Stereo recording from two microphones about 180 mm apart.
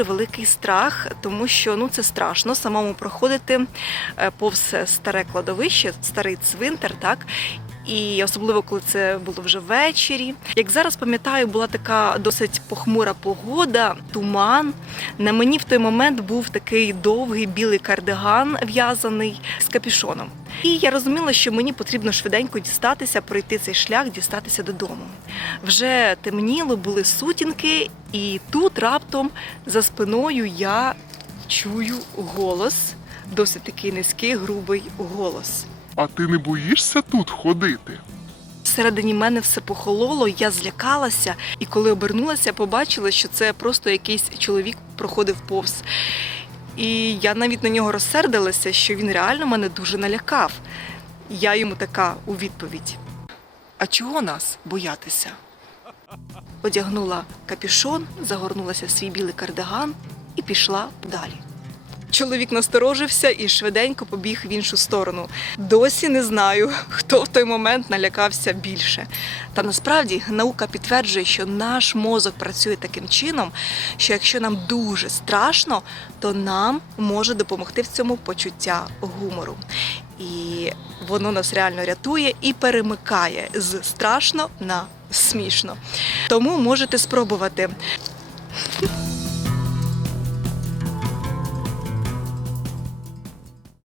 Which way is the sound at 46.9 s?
10° right (ahead or behind).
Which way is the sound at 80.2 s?
40° right (ahead or behind).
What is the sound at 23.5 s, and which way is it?
Speech, 10° right (ahead or behind).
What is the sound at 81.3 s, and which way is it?
Speech, 15° right (ahead or behind).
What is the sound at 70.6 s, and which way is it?
Speech, 15° right (ahead or behind).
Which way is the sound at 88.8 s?
Centre (ahead or behind).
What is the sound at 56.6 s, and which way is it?
Speech, 10° right (ahead or behind).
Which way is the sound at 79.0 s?
Centre (ahead or behind).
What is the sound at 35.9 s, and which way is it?
A woman's voice, 10° right (ahead or behind).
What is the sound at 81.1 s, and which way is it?
Speech, centre (ahead or behind).